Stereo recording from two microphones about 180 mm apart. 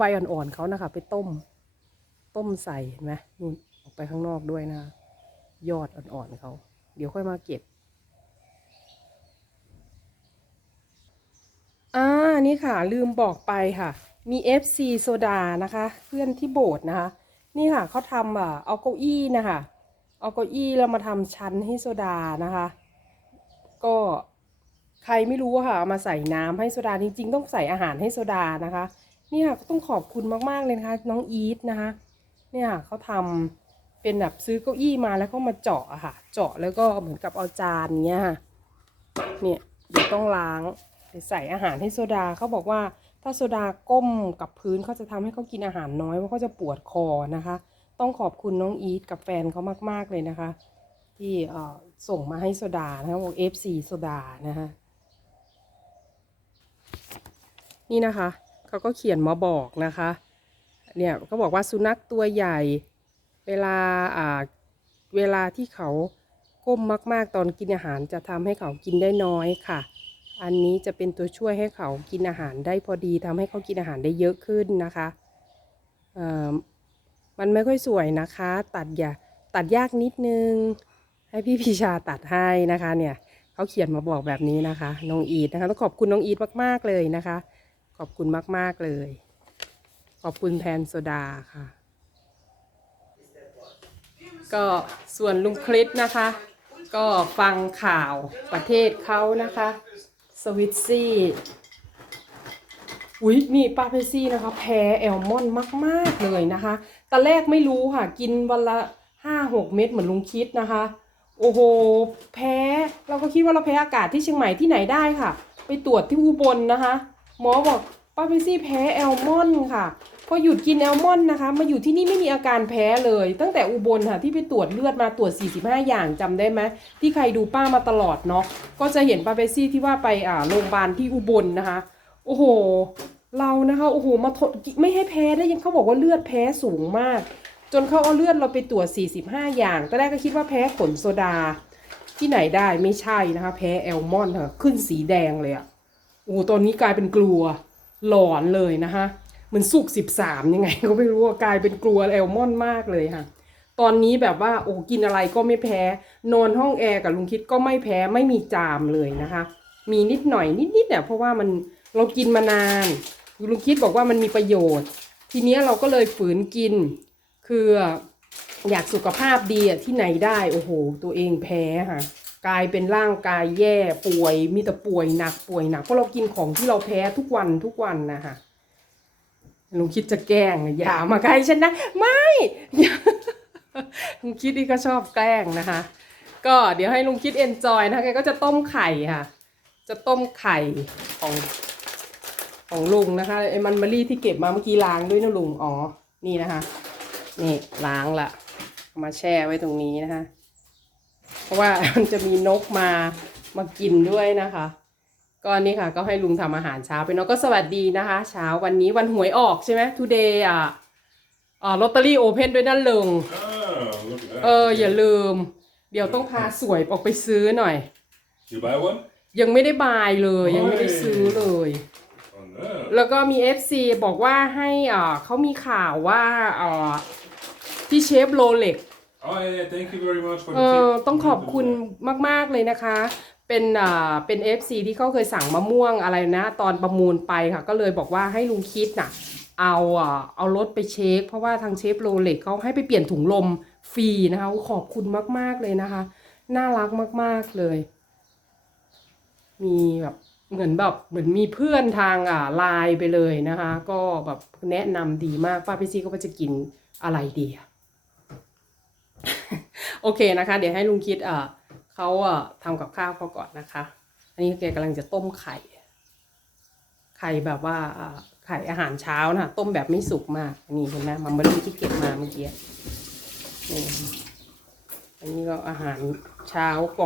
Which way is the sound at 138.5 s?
5° right (ahead or behind).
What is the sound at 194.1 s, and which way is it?
A woman's voice, 10° left (ahead or behind).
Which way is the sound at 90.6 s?
Centre (ahead or behind).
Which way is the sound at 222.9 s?
5° left (ahead or behind).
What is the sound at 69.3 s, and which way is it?
A woman's voice, centre (ahead or behind).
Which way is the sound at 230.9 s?
Centre (ahead or behind).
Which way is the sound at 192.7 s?
5° right (ahead or behind).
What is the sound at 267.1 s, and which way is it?
Speech, centre (ahead or behind).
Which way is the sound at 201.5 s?
5° right (ahead or behind).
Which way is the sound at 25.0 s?
Centre (ahead or behind).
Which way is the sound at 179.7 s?
5° right (ahead or behind).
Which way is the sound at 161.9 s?
5° right (ahead or behind).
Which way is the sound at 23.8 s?
10° right (ahead or behind).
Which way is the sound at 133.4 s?
Centre (ahead or behind).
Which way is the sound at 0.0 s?
10° right (ahead or behind).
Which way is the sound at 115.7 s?
5° right (ahead or behind).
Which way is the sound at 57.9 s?
Centre (ahead or behind).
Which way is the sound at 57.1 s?
35° left (ahead or behind).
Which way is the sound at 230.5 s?
Centre (ahead or behind).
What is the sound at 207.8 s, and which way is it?
A woman's voice, 5° right (ahead or behind).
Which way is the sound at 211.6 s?
5° left (ahead or behind).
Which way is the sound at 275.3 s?
5° right (ahead or behind).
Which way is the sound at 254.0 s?
Centre (ahead or behind).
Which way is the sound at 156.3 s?
10° left (ahead or behind).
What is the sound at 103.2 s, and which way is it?
A woman's voice, 5° right (ahead or behind).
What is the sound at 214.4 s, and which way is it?
A woman's voice, centre (ahead or behind).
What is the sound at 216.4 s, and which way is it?
A woman's voice, 15° left (ahead or behind).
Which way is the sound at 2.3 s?
10° right (ahead or behind).